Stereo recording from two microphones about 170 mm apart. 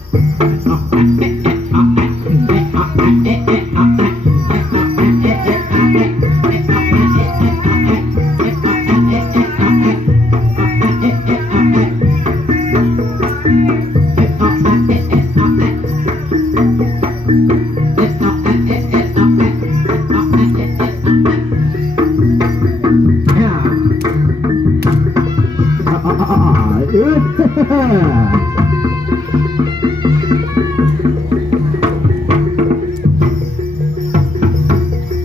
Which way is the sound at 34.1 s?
50° right (ahead or behind).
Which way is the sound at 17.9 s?
45° right (ahead or behind).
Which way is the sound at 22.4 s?
25° right (ahead or behind).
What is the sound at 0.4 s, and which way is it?
Music, 40° right (ahead or behind).